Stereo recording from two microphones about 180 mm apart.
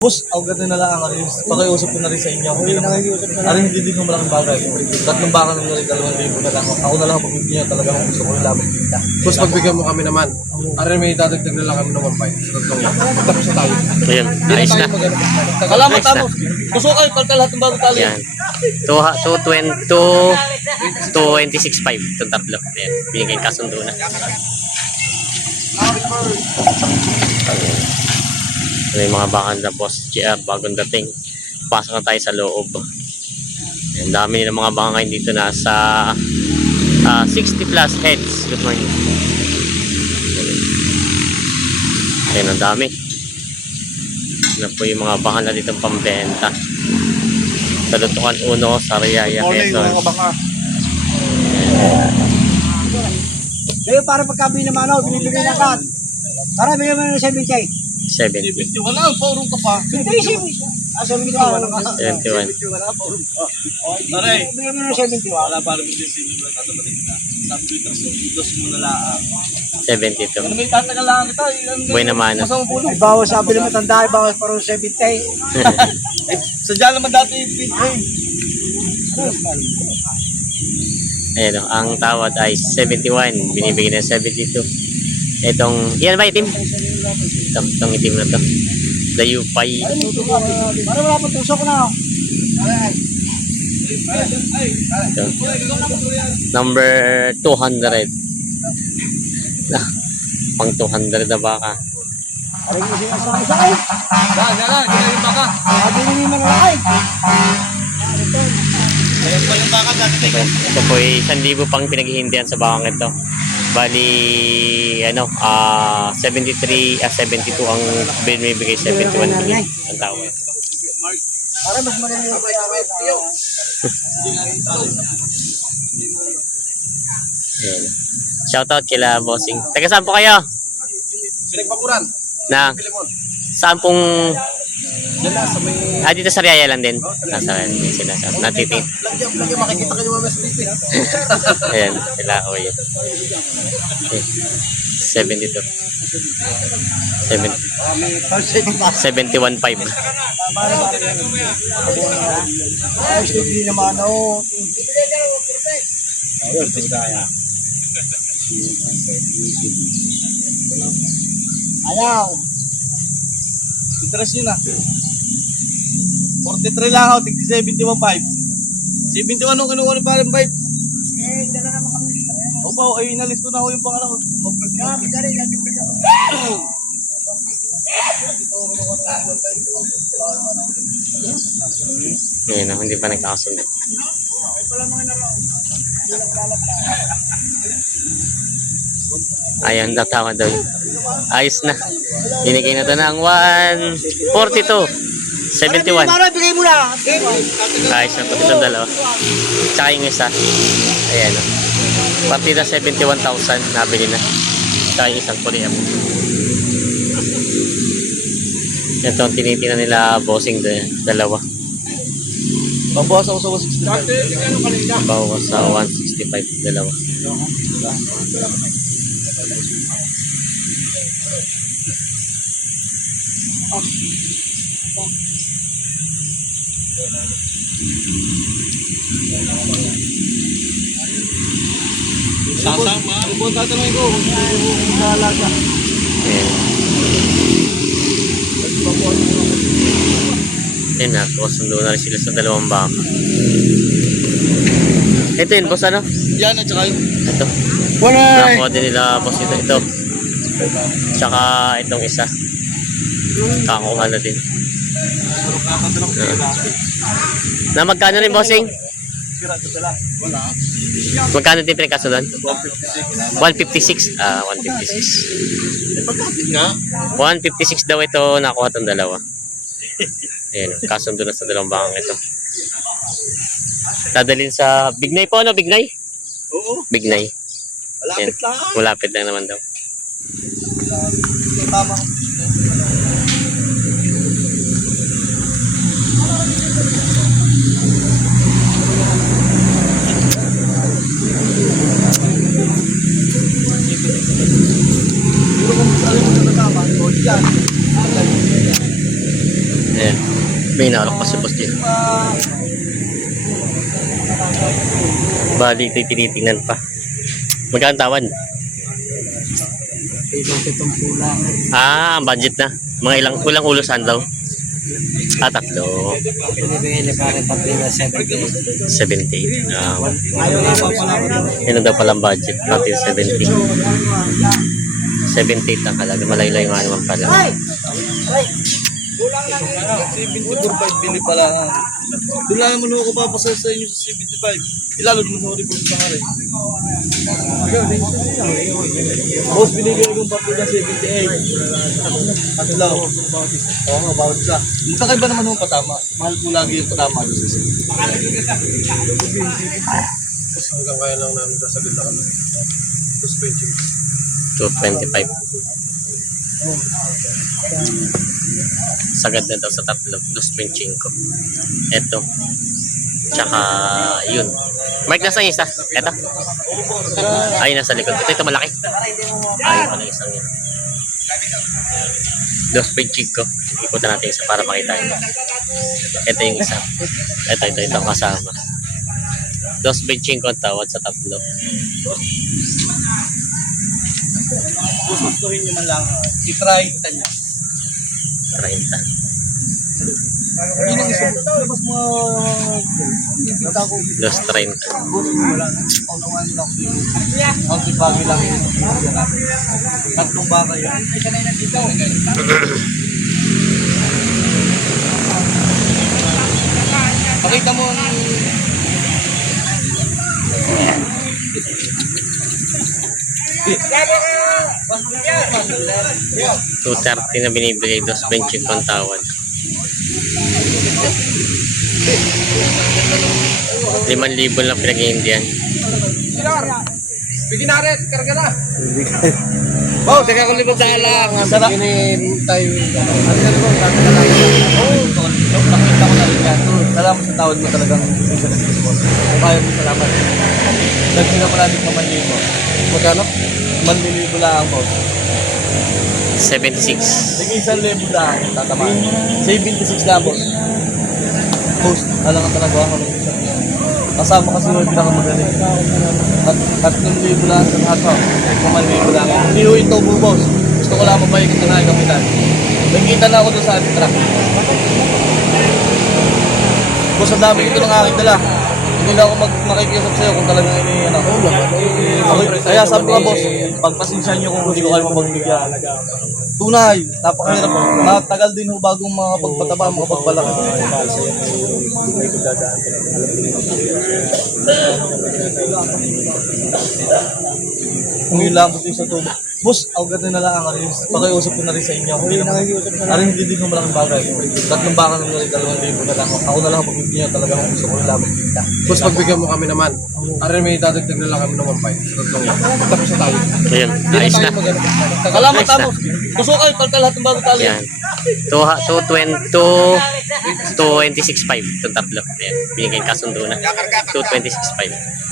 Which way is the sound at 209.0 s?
10° right (ahead or behind).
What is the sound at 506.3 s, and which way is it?
Speech, 55° right (ahead or behind).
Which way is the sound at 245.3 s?
15° right (ahead or behind).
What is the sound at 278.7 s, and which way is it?
Speech, 10° right (ahead or behind).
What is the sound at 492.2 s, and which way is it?
Speech, 25° left (ahead or behind).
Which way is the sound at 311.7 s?
5° right (ahead or behind).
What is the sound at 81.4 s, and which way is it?
Speech, 5° right (ahead or behind).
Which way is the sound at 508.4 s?
15° left (ahead or behind).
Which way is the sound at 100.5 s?
20° right (ahead or behind).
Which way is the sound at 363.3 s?
Centre (ahead or behind).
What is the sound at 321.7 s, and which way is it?
Speech, 25° left (ahead or behind).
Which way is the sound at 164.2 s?
15° right (ahead or behind).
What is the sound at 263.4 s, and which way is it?
Speech, 5° right (ahead or behind).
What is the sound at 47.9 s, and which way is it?
Speech, 15° right (ahead or behind).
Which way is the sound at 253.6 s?
5° left (ahead or behind).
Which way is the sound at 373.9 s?
10° left (ahead or behind).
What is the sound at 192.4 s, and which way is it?
Music, 20° right (ahead or behind).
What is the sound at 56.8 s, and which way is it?
Speech, 5° right (ahead or behind).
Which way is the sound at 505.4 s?
35° right (ahead or behind).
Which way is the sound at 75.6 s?
5° right (ahead or behind).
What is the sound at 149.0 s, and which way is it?
Speech, 10° right (ahead or behind).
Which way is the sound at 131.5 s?
10° right (ahead or behind).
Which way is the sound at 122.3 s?
55° left (ahead or behind).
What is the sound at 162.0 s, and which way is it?
Speech, 5° right (ahead or behind).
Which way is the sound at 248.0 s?
70° right (ahead or behind).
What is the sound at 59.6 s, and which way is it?
Speech, 10° right (ahead or behind).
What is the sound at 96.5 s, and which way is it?
Speech, 20° right (ahead or behind).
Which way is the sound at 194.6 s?
15° right (ahead or behind).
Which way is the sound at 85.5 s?
15° right (ahead or behind).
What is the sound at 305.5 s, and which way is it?
Speech, 20° left (ahead or behind).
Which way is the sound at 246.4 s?
40° right (ahead or behind).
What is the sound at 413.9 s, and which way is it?
Speech, 65° left (ahead or behind).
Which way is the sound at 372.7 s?
25° left (ahead or behind).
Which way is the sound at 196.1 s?
60° right (ahead or behind).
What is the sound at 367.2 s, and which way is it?
Speech, 10° left (ahead or behind).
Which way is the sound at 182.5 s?
15° right (ahead or behind).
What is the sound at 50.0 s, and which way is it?
Speech, 25° right (ahead or behind).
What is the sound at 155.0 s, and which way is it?
Speech, 55° left (ahead or behind).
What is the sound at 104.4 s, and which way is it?
Speech, 20° right (ahead or behind).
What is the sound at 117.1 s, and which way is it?
Speech, 10° right (ahead or behind).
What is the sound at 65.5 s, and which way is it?
Speech, 15° right (ahead or behind).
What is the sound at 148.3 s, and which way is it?
Speech, 50° left (ahead or behind).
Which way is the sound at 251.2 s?
10° left (ahead or behind).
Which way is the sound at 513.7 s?
35° left (ahead or behind).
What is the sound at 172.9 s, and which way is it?
Speech, 35° right (ahead or behind).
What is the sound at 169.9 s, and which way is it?
Music, 50° right (ahead or behind).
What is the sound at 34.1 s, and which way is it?
Speech, 10° right (ahead or behind).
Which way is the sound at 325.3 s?
10° right (ahead or behind).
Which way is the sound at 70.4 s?
5° right (ahead or behind).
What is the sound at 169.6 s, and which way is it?
Speech, 35° right (ahead or behind).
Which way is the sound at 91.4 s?
10° left (ahead or behind).